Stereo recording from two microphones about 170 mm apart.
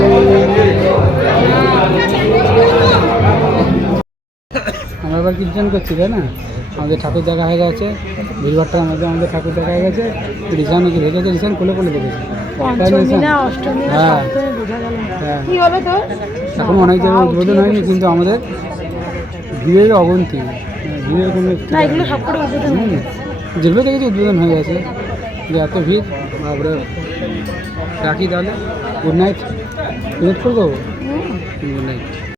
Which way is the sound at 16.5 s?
20° right (ahead or behind).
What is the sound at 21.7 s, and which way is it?
Speech, 5° left (ahead or behind).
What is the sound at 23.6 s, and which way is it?
Speech, 25° right (ahead or behind).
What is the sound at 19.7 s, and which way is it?
Speech, 20° right (ahead or behind).